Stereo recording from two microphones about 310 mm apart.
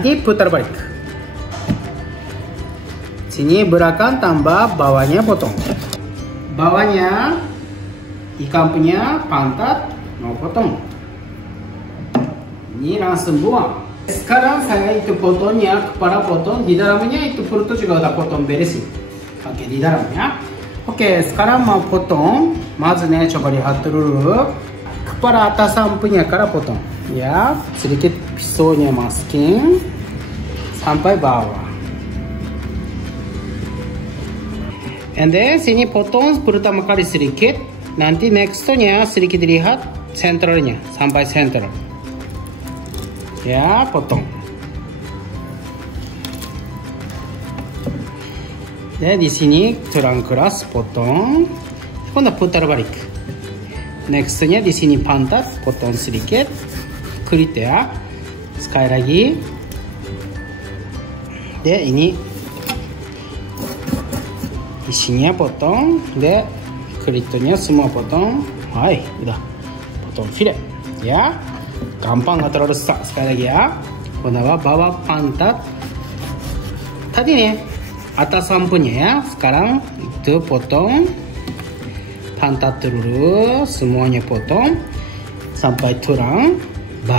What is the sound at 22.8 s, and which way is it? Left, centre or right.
A man's voice, centre.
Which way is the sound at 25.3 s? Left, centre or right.
Centre.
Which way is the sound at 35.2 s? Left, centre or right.
Right.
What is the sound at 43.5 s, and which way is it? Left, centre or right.
Speech, right.